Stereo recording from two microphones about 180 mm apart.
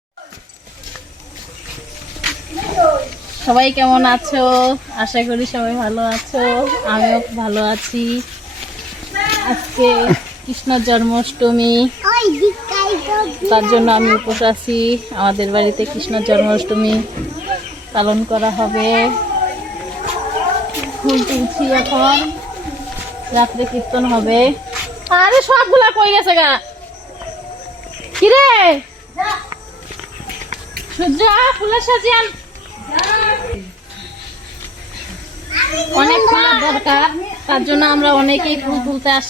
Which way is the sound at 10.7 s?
30° right (ahead or behind).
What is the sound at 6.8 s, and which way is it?
Speech, 25° right (ahead or behind).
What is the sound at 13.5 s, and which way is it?
A child's voice, 35° right (ahead or behind).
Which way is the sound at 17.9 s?
30° right (ahead or behind).